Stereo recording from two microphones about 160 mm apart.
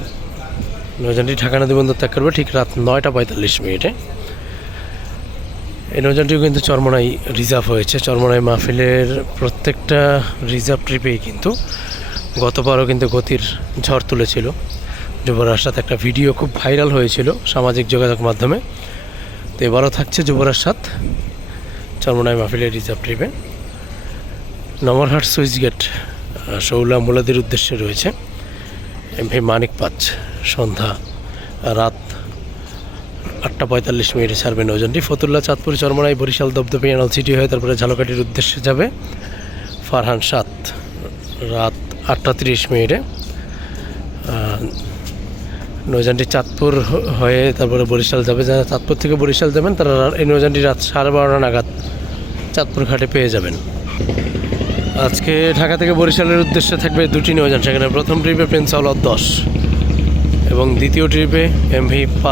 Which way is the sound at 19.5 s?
25° right (ahead or behind).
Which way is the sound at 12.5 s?
5° right (ahead or behind).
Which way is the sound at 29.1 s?
20° right (ahead or behind).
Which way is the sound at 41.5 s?
15° right (ahead or behind).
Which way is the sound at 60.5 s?
10° right (ahead or behind).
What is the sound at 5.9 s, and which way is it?
Speech, 20° right (ahead or behind).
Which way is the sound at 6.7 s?
20° right (ahead or behind).